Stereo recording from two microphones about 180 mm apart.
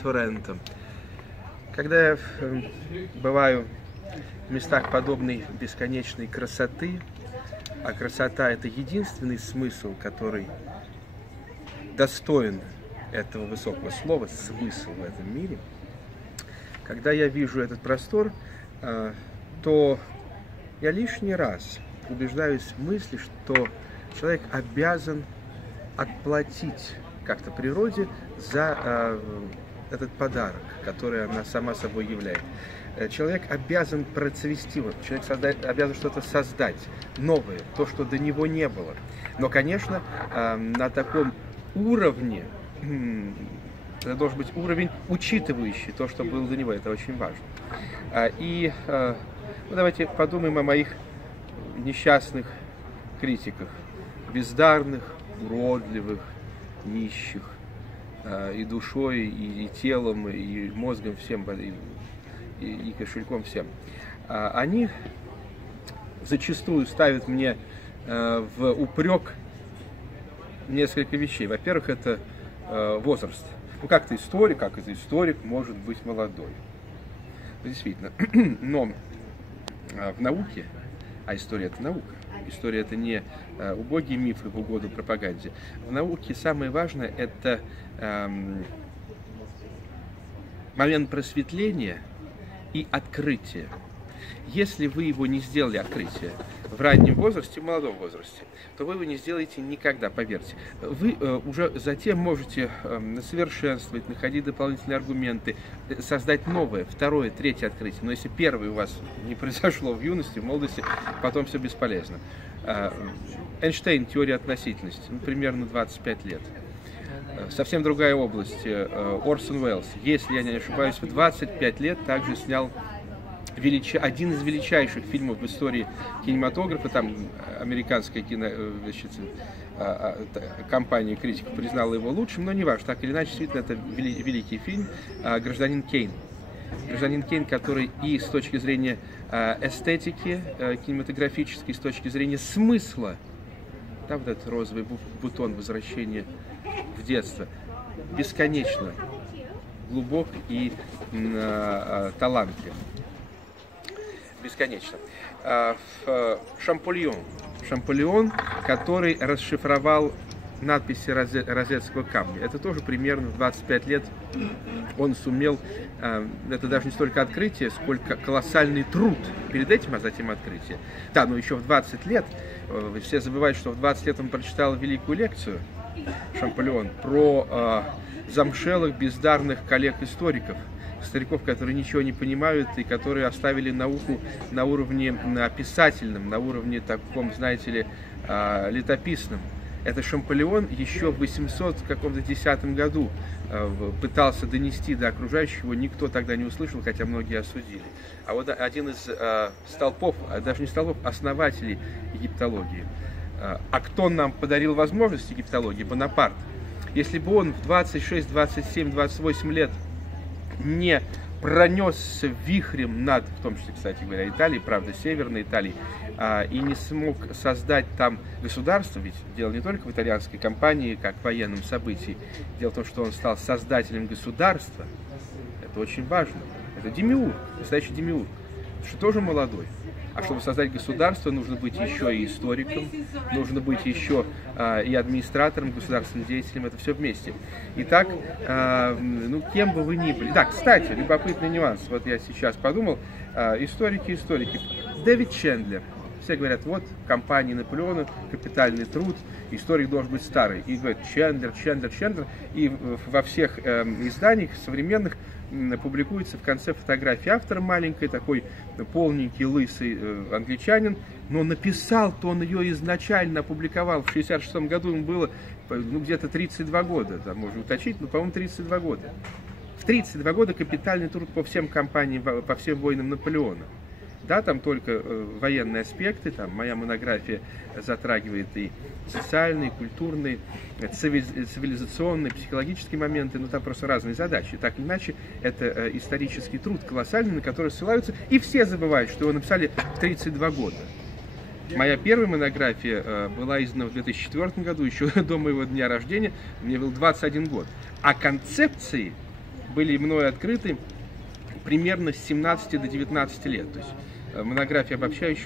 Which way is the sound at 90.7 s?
Centre (ahead or behind).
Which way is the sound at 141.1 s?
Centre (ahead or behind).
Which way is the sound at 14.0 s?
15° left (ahead or behind).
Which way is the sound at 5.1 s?
5° left (ahead or behind).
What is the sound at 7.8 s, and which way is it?
Speech, centre (ahead or behind).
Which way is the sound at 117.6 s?
Centre (ahead or behind).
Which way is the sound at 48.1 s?
5° left (ahead or behind).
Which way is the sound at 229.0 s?
10° left (ahead or behind).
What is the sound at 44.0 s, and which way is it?
Speech, centre (ahead or behind).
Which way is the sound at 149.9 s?
Centre (ahead or behind).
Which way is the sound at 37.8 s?
Centre (ahead or behind).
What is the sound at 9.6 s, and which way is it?
Speech, 15° left (ahead or behind).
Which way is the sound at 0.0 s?
Centre (ahead or behind).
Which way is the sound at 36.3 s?
Centre (ahead or behind).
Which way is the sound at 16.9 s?
10° left (ahead or behind).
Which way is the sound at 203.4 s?
5° left (ahead or behind).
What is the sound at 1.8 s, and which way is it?
Speech, centre (ahead or behind).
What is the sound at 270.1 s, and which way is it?
Speech, 10° left (ahead or behind).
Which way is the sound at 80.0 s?
Centre (ahead or behind).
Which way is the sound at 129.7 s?
Centre (ahead or behind).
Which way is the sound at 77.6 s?
10° left (ahead or behind).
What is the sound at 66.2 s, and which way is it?
Speech, 10° left (ahead or behind).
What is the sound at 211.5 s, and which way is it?
Speech, 5° left (ahead or behind).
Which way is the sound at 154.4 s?
Centre (ahead or behind).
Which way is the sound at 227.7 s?
10° left (ahead or behind).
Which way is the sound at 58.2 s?
10° left (ahead or behind).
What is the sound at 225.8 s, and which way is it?
Speech, 10° left (ahead or behind).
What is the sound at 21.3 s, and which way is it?
Speech, centre (ahead or behind).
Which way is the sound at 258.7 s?
10° left (ahead or behind).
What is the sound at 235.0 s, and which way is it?
A man's voice, 10° left (ahead or behind).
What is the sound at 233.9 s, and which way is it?
Speech, 5° left (ahead or behind).